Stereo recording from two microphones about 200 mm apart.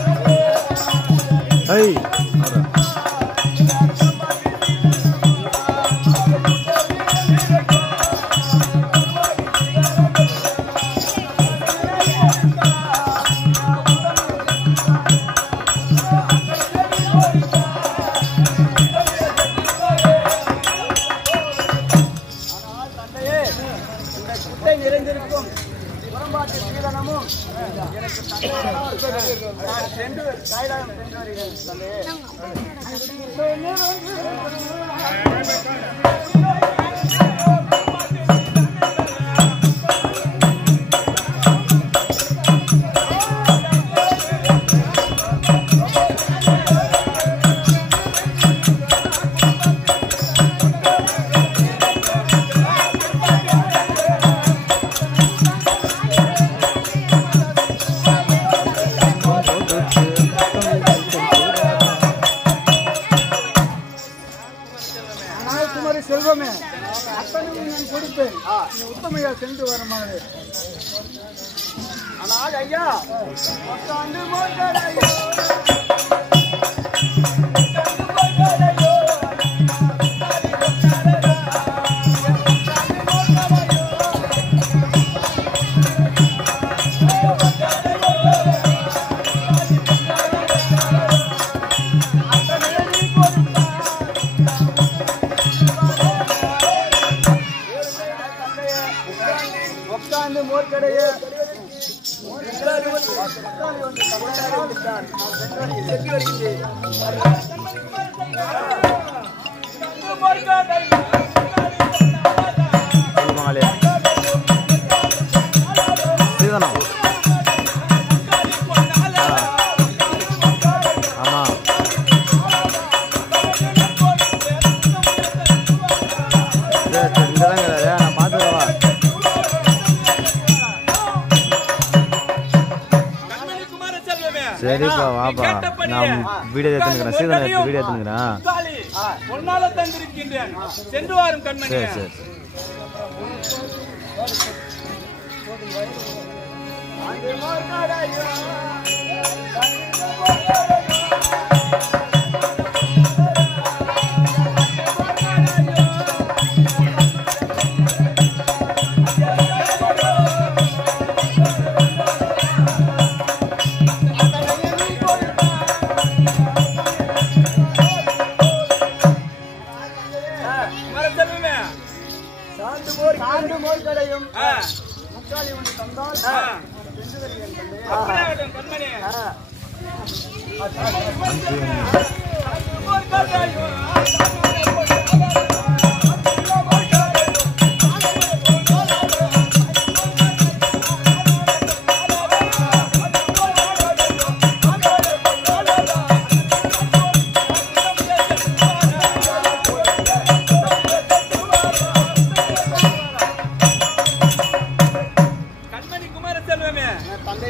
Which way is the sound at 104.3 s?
15° right (ahead or behind).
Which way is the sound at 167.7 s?
Centre (ahead or behind).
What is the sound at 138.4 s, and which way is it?
A man's voice, 5° right (ahead or behind).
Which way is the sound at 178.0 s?
5° left (ahead or behind).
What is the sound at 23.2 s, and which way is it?
Clip-clop, 10° right (ahead or behind).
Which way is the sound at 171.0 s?
10° left (ahead or behind).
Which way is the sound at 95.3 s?
Centre (ahead or behind).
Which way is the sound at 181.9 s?
5° right (ahead or behind).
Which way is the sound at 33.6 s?
10° right (ahead or behind).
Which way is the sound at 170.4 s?
5° right (ahead or behind).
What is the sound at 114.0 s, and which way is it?
Music, 5° right (ahead or behind).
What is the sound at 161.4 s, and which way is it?
Music, centre (ahead or behind).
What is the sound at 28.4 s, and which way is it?
Speech, 5° right (ahead or behind).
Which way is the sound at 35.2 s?
5° right (ahead or behind).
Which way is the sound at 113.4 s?
10° left (ahead or behind).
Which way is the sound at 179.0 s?
10° right (ahead or behind).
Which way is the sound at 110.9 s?
5° right (ahead or behind).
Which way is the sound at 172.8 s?
15° right (ahead or behind).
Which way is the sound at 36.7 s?
5° right (ahead or behind).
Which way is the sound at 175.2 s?
5° left (ahead or behind).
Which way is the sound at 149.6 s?
10° right (ahead or behind).